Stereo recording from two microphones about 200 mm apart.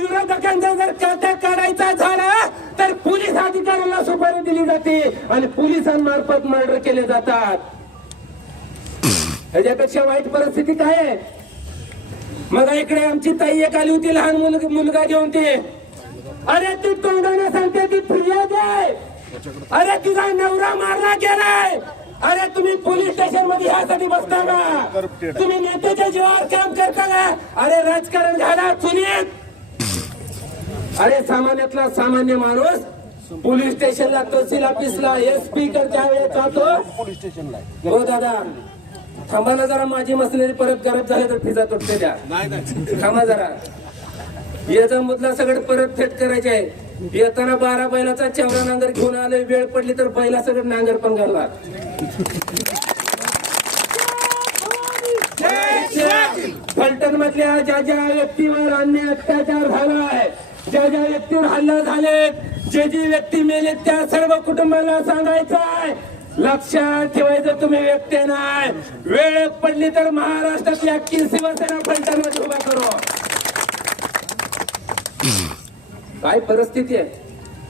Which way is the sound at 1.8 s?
Centre (ahead or behind).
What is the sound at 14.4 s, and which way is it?
A man's voice, 50° right (ahead or behind).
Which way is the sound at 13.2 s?
45° right (ahead or behind).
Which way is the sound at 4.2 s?
50° right (ahead or behind).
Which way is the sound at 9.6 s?
55° right (ahead or behind).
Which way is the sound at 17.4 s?
50° right (ahead or behind).